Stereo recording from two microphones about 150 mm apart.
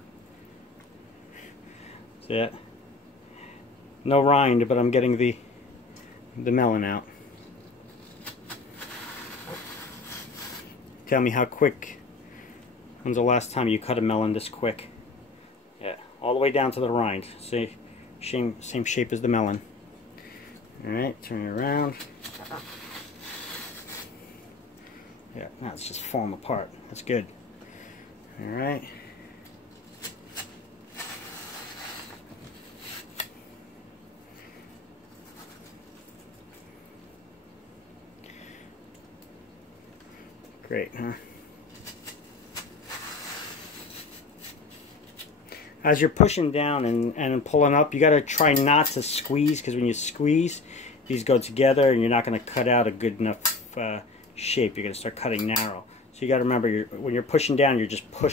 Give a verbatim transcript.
See it? No rind, but I'm getting the the melon out. Tell me how quick. When's the last time you cut a melon this quick? Yeah, all the way down to the rind. See, same same shape as the melon. All right, turn it around. Yeah, now it's just falling apart. That's good. All right. Great, huh? As you're pushing down and, and pulling up, you got to try not to squeeze, because when you squeeze, these go together and you're not going to cut out a good enough uh, shape. You're going to start cutting narrow. So you got to remember, you're, when you're pushing down, you're just pushing.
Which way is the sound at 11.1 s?
60° left (ahead or behind).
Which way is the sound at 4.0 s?
40° left (ahead or behind).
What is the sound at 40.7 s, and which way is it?
Speech, 70° left (ahead or behind).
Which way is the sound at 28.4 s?
90° left.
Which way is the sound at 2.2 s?
40° left (ahead or behind).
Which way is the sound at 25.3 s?
50° left (ahead or behind).